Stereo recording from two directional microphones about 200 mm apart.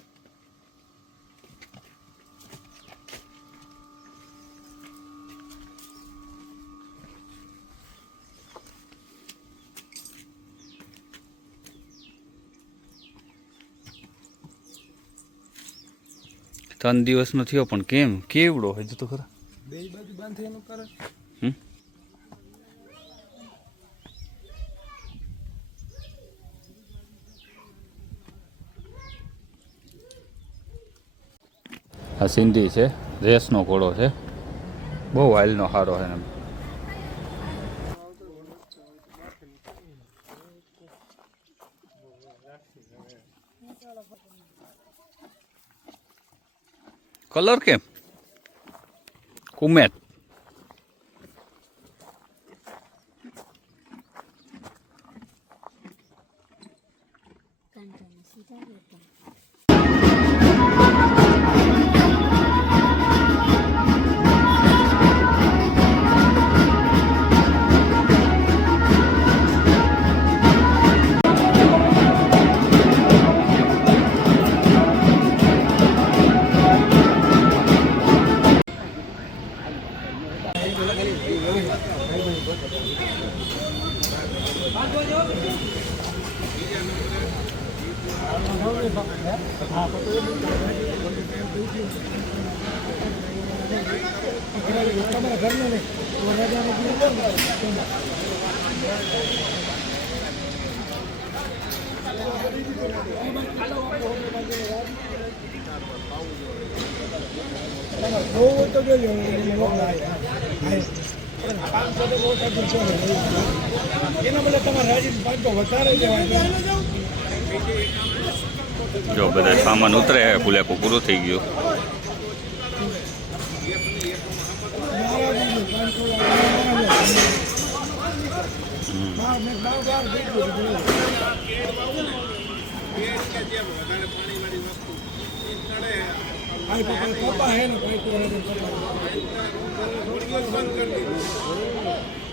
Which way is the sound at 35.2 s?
20° right (ahead or behind).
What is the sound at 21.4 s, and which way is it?
Speech, 5° left (ahead or behind).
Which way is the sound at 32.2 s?
20° right (ahead or behind).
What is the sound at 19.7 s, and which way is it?
Bird, 20° left (ahead or behind).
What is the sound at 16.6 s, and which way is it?
Speech, 5° left (ahead or behind).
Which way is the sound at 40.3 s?
Centre (ahead or behind).